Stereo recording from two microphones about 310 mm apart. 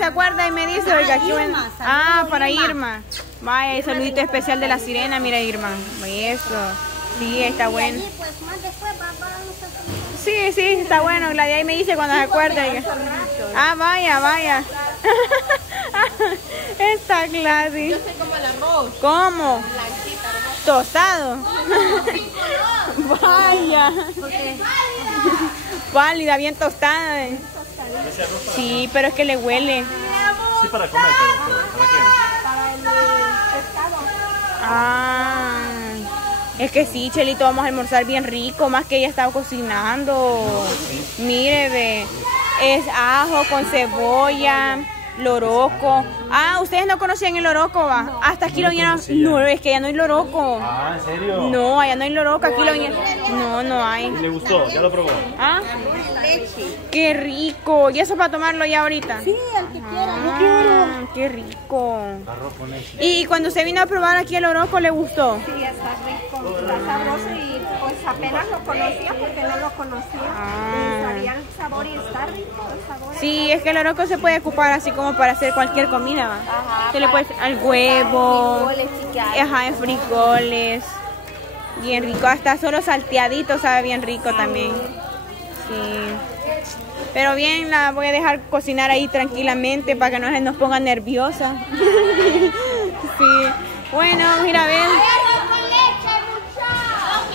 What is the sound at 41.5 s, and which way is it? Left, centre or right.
A woman's voice, centre.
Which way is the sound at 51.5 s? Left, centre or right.
Centre.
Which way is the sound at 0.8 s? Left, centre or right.
Centre.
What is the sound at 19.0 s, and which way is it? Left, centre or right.
A woman's voice, centre.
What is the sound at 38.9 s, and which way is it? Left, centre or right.
A woman's voice, centre.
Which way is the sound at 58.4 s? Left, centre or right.
Centre.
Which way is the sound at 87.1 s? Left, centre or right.
Centre.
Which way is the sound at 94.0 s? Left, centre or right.
Centre.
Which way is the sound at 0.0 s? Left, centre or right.
Centre.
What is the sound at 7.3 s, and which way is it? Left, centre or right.
A woman's voice, centre.